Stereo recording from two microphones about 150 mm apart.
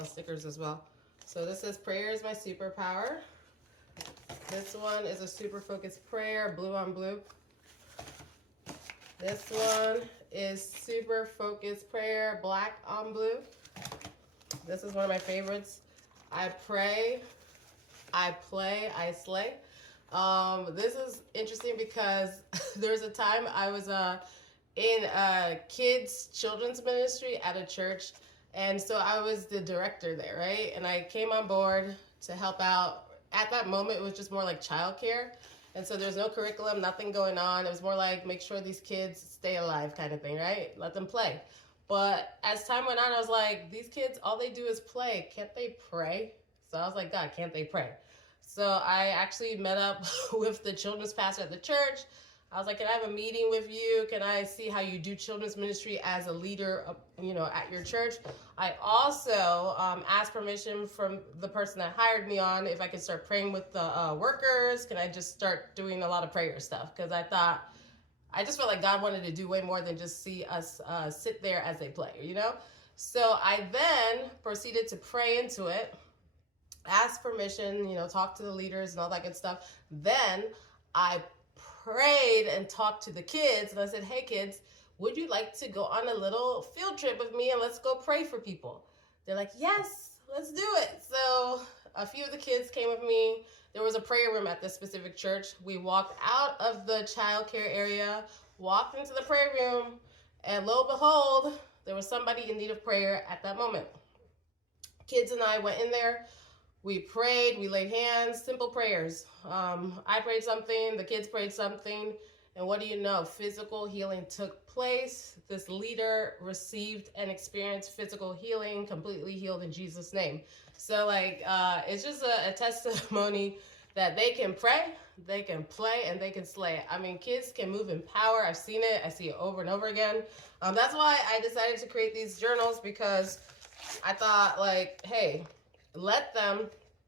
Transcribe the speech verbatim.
stickers as well. So this is Prayer is My Superpower. This one is a super focused prayer, blue on blue. This one is super focused prayer, black on blue. This is one of my favorites. I pray, I play, I slay. Um, this is interesting because there's a time I was uh, in a kids children's ministry at a church, and so I was the director there, right? And I came on board to help out. At that moment, it was just more like childcare. And so there's no curriculum, nothing going on. It was more like make sure these kids stay alive kind of thing, right? Let them play. But as time went on, I was like, these kids, all they do is play. Can't they pray? So I was like, God, can't they pray? So I actually met up with the children's pastor at the church. I was like, can I have a meeting with you? Can I see how you do children's ministry as a leader, you know, at your church? I also um, asked permission from the person that hired me on if I could start praying with the uh, workers. Can I just start doing a lot of prayer stuff? Because I thought, I just felt like God wanted to do way more than just see us uh, sit there as they play, you know? So I then proceeded to pray into it, ask permission, you know, talk to the leaders and all that good stuff. Then I prayed and talked to the kids, and I said, hey kids, would you like to go on a little field trip with me and let's go pray for people? They're like, yes, let's do it. So a few of the kids came with me. There was a prayer room at this specific church. We walked out of the childcare area, walked into the prayer room, and lo and behold, there was somebody in need of prayer at that moment. Kids and I went in there. We prayed, we laid hands, simple prayers. Um, I prayed something, the kids prayed something, and what do you know? Physical healing took place. This leader received and experienced physical healing, completely healed in Jesus' name. So like, uh, it's just a, a testimony that they can pray, they can play, and they can slay. I mean, kids can move in power. I've seen it. I see it over and over again. Um, that's why I decided to create these journals, because I thought like, hey, let them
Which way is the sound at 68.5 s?
30° right (ahead or behind).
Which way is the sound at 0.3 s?
25° right (ahead or behind).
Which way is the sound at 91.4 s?
30° right (ahead or behind).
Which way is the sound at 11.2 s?
40° right (ahead or behind).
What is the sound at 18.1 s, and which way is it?
Speech, 30° right (ahead or behind).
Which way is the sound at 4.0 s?
25° left (ahead or behind).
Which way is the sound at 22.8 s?
25° right (ahead or behind).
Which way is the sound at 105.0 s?
30° right (ahead or behind).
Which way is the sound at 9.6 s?
40° right (ahead or behind).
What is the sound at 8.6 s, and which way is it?
Shuffling cards, 15° left (ahead or behind).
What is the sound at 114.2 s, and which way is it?
A woman's voice, 25° right (ahead or behind).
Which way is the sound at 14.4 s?
25° right (ahead or behind).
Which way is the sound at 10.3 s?
30° right (ahead or behind).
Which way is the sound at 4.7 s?
30° right (ahead or behind).